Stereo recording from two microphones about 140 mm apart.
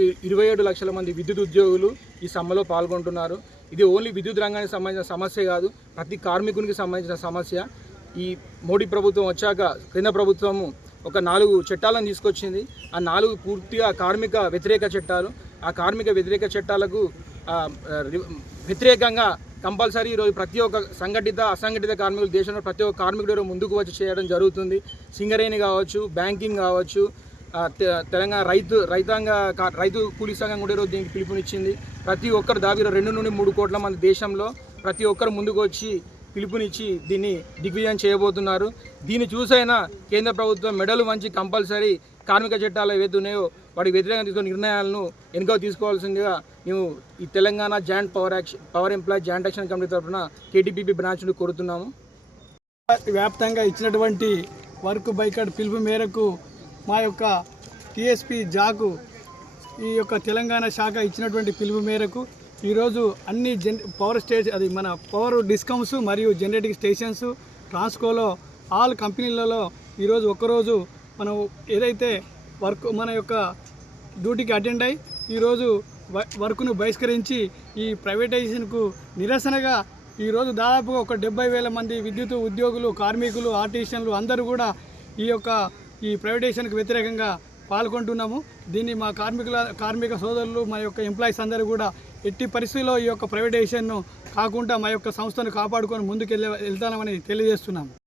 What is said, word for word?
ఇరవై ఏడు లక్షల మంది విద్యుత్ ఉద్యోగులు ఈ సమ్మెలో పాల్గొంటున్నారు. ఇది ఓన్లీ విద్యుత్ రంగానికి సంబంధించిన సమస్య కాదు, ప్రతి కార్మికునికి సంబంధించిన సమస్య. ఈ మోడీ ప్రభుత్వం వచ్చాక కేంద్ర ప్రభుత్వము ఒక నాలుగు చట్టాలను తీసుకొచ్చింది. ఆ నాలుగు పూర్తిగా కార్మిక వ్యతిరేక చట్టాలు. ఆ కార్మిక వ్యతిరేక చట్టాలకు వ్యతిరేకంగా కంపల్సరీ ఈరోజు ప్రతి ఒక్క సంఘటిత అసంఘటిత కార్మికులు దేశంలో ప్రతి ఒక్క కార్మికుడు ముందుకు వచ్చి చేయడం జరుగుతుంది. సింగరేణి కావచ్చు, బ్యాంకింగ్ కావచ్చు, తెలంగాణ రైతు రైతాంగ రైతు కూలీ సంఘం కూడా ఈరోజు దీనికి పిలుపునిచ్చింది. ప్రతి ఒక్కరు దాదాపు రెండు నుండి మూడు కోట్ల మంది దేశంలో ప్రతి ఒక్కరు ముందుకు వచ్చి పిలుపునిచ్చి దీన్ని దిగ్విజయం చేయబోతున్నారు. దీన్ని చూసైనా కేంద్ర ప్రభుత్వం మెడలు వంచి కంపల్సరీ కార్మిక చట్టాలు ఏవైతే ఉన్నాయో వాటికి వ్యతిరేకంగా తీసుకున్న నిర్ణయాలను వెనుక తీసుకోవాల్సిందిగా మేము ఈ Telangana joint power action power employee joint action committee తరఫున కేటీపీపీ బ్రాంచ్ను కోరుతున్నాము. వ్యాప్తంగా ఇచ్చినటువంటి వర్క్ బైకాట్ పిలుపు మేరకు మా యొక్క టీఎస్పీ జాకు ఈ యొక్క తెలంగాణ శాఖ ఇచ్చినటువంటి పిలుపు మేరకు ఈరోజు అన్ని జన్ పవర్ స్టేజ్ అది మన పవర్ డిస్కమ్స్ మరియు జనరేటింగ్ స్టేషన్స్ ట్రాన్స్కోలో ఆల్ కంపెనీలలో ఈరోజు ఒక్కరోజు మనం ఏదైతే వర్క్ మన యొక్క డ్యూటీకి అటెండ్ అయ్యి ఈరోజు వర్క్ను బహిష్కరించి ఈ ప్రైవేటైజేషన్కు నిరసనగా ఈరోజు దాదాపుగా ఒక డెబ్బై వేల మంది విద్యుత్ ఉద్యోగులు, కార్మికులు, ఆర్టిషన్లు అందరూ కూడా ఈ యొక్క ఈ ప్రైవేటైజేషన్కు వ్యతిరేకంగా పాల్గొంటున్నాము. దీన్ని మా కార్మికుల కార్మిక సోదరులు మా యొక్క ఎంప్లాయీస్ అందరూ కూడా ఎట్టి పరిస్థితుల్లో ఈ యొక్క ప్రైవేటైజేషన్ను కాకుండా మా యొక్క సంస్థను కాపాడుకొని ముందుకు వెళ్ళే వెళ్తామని తెలియజేస్తున్నాము.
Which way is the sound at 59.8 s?
15° left (ahead or behind).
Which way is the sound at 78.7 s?
5° left (ahead or behind).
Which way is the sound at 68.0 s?
5° left (ahead or behind).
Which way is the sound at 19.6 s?
10° left (ahead or behind).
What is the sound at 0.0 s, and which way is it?
Speech, 10° left (ahead or behind).